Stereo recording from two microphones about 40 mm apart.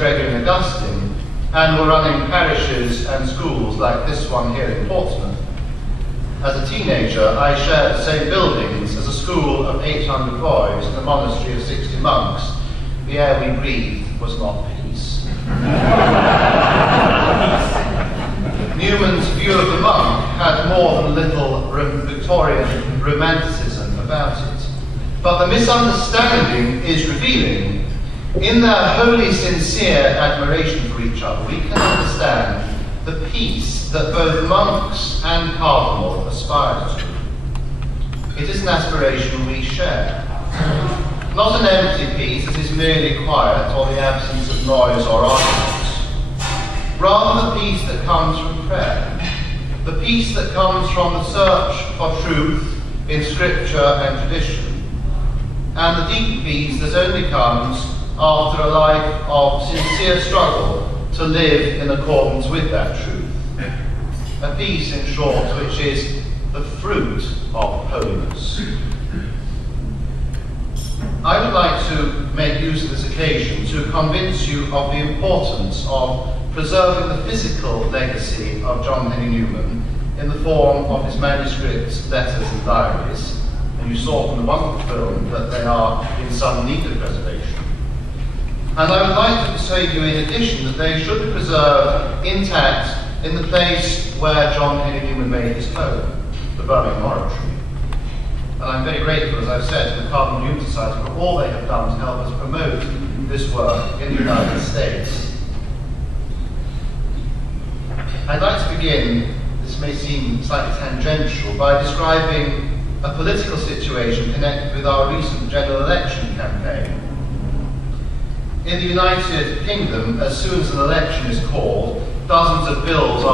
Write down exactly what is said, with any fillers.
Frederick Augustine, and were running parishes and schools like this one here in Portsmouth. As a teenager, I shared the same buildings as a school of eight hundred boys and a monastery of sixty monks. The air we breathed was not peace. Newman's view of the monk had more than a little Victorian romanticism about it. But the misunderstanding is revealing. In their wholly sincere admiration for each other, we can understand the peace that both monks and cardinal aspired to. It is an aspiration we share. Not an empty peace that is merely quiet or the absence of noise or argument. Rather the peace that comes from prayer. The peace that comes from the search for truth in scripture and tradition. And the deep peace that only comes after a life of sincere struggle to live in accordance with that truth. A peace, in short, which is the fruit of holiness. I would like to make use of this occasion to convince you of the importance of preserving the physical legacy of John Henry Newman in the form of his manuscripts, letters and diaries, and you saw from the wonderful film that they are in some need of preservation. And I would like to say to you in addition that they should be preserved intact in the place where John Henry Newman made his home, the Birmingham Oratory. And I'm very grateful, as I've said, to the Cardinal Newman Society for all they have done to help us promote this work in the United States. I'd like to begin, this may seem slightly tangential, by describing a political situation connected with our recent general election campaign. In the United Kingdom, as soon as an election is called, dozens of bills are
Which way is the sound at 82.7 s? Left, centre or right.
Centre.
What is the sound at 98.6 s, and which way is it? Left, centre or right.
A man's voice, centre.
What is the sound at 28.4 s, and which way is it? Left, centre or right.
A woman's voice, centre.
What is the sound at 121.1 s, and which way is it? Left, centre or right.
A man's voice, centre.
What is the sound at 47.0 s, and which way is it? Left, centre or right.
A man's voice, centre.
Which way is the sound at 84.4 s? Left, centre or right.
Centre.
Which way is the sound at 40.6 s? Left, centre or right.
Centre.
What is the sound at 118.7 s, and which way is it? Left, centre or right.
A man's voice, centre.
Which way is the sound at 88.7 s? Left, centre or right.
Centre.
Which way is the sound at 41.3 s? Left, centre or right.
Centre.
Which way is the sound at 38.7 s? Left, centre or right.
Centre.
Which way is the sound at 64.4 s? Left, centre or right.
Centre.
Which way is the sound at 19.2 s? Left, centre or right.
Centre.